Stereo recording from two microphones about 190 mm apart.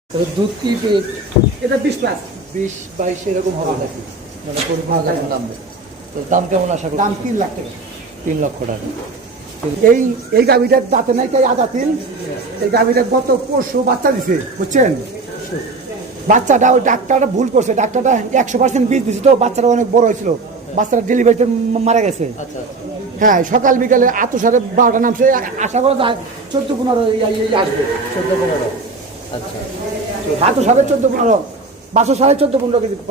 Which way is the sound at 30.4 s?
35° right (ahead or behind).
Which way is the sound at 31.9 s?
35° right (ahead or behind).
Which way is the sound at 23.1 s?
45° right (ahead or behind).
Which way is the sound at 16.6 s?
40° right (ahead or behind).